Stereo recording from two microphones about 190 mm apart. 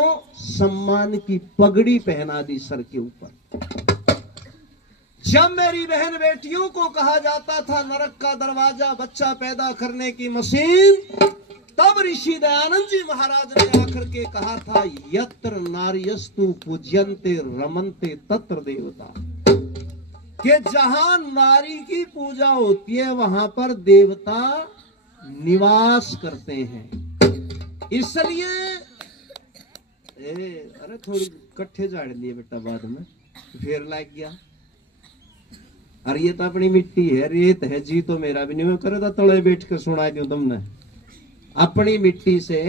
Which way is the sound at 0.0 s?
70° left (ahead or behind).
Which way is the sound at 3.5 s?
70° left (ahead or behind).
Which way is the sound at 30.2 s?
65° left (ahead or behind).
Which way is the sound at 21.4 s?
65° left (ahead or behind).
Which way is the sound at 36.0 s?
65° left (ahead or behind).